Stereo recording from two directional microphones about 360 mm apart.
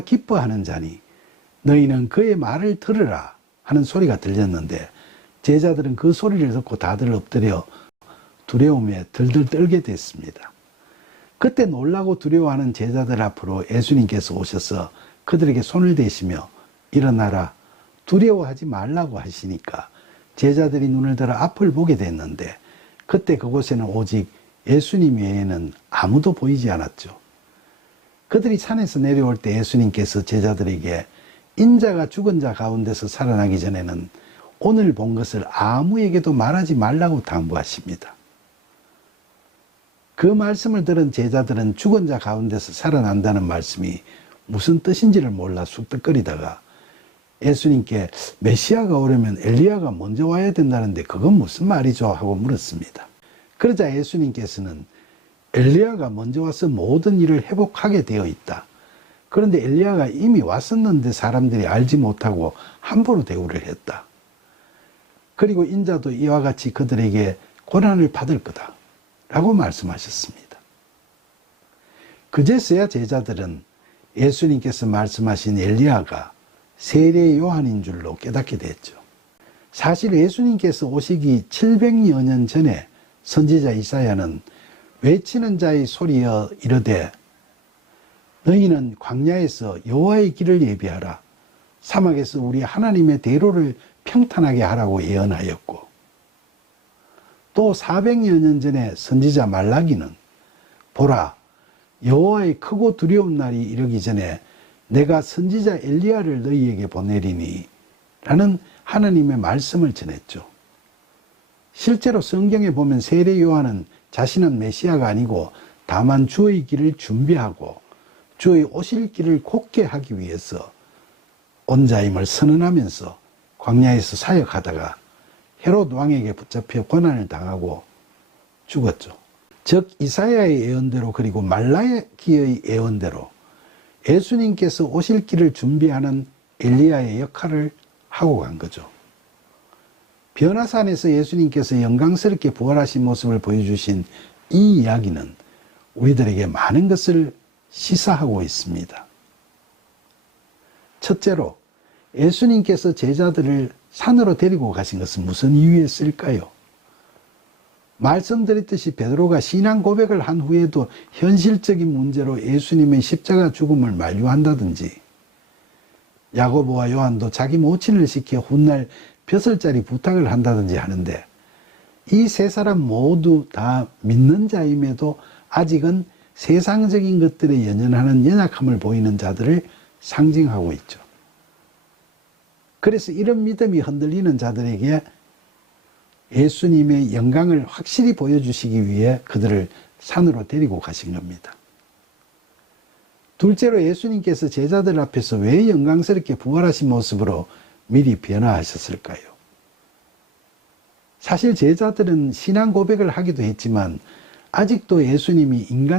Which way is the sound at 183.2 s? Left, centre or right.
Centre.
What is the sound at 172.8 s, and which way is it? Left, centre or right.
Speech, right.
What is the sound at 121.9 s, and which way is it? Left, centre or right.
Speech, centre.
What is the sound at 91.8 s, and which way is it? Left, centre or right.
Speech, centre.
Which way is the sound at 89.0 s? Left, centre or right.
Centre.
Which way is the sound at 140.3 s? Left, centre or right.
Centre.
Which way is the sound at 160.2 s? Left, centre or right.
Centre.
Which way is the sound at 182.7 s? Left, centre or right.
Centre.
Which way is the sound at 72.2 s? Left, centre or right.
Centre.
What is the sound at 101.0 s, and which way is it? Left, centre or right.
Speech, centre.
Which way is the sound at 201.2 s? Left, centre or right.
Centre.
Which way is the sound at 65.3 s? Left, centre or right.
Centre.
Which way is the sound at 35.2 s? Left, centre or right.
Centre.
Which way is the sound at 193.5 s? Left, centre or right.
Centre.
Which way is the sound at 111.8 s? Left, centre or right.
Centre.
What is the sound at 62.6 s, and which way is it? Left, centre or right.
Speech, centre.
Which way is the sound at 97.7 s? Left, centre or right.
Centre.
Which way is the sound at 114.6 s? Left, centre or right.
Centre.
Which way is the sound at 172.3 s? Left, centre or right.
Centre.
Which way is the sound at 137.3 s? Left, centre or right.
Centre.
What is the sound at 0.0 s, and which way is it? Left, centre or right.
Speech, centre.